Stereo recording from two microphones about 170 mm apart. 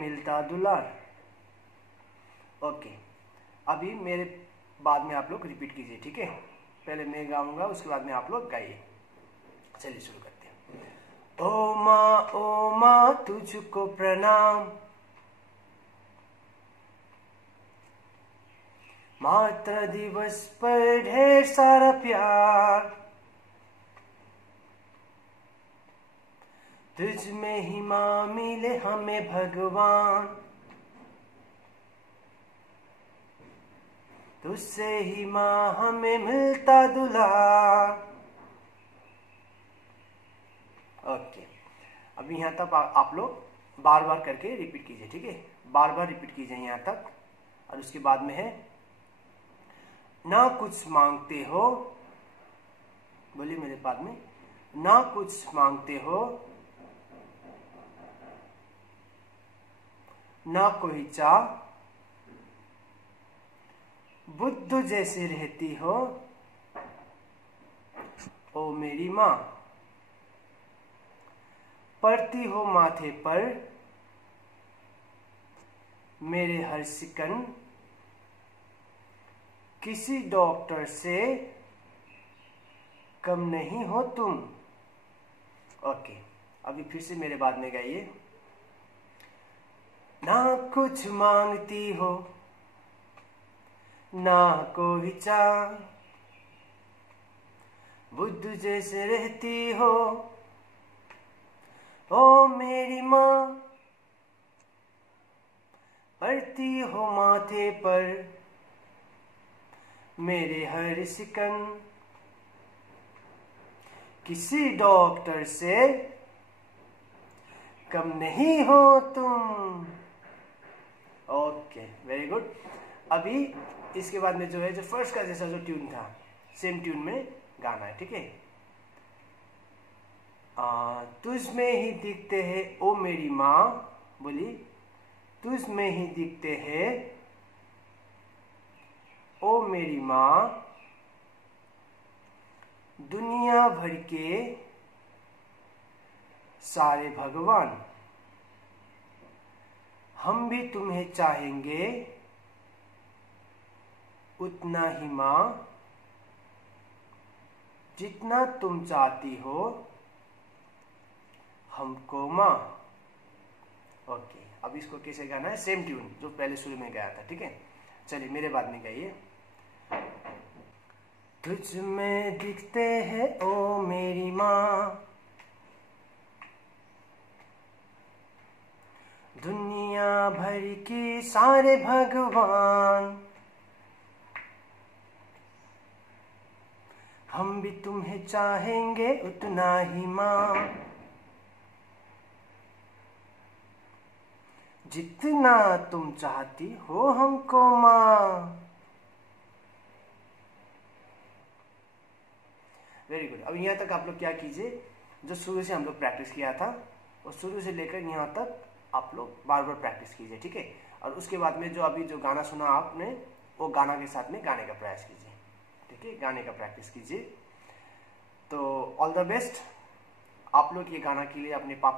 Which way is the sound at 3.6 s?
15° left (ahead or behind).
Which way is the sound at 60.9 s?
15° left (ahead or behind).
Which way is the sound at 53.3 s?
20° left (ahead or behind).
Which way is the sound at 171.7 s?
10° left (ahead or behind).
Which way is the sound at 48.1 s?
15° left (ahead or behind).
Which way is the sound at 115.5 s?
15° left (ahead or behind).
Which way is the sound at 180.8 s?
15° left (ahead or behind).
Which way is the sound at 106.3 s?
15° left (ahead or behind).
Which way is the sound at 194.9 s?
15° left (ahead or behind).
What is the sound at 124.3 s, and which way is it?
A man's voice, 15° left (ahead or behind).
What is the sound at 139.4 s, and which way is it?
Speech, 20° left (ahead or behind).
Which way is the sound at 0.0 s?
15° left (ahead or behind).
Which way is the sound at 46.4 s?
15° left (ahead or behind).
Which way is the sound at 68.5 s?
20° left (ahead or behind).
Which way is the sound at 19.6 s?
15° left (ahead or behind).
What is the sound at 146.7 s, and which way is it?
Speech, 20° left (ahead or behind).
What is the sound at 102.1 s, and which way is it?
Mantra, 15° left (ahead or behind).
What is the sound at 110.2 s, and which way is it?
Mantra, 15° left (ahead or behind).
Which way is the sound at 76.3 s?
15° left (ahead or behind).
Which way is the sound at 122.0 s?
15° left (ahead or behind).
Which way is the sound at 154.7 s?
20° left (ahead or behind).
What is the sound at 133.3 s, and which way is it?
Speech, 20° left (ahead or behind).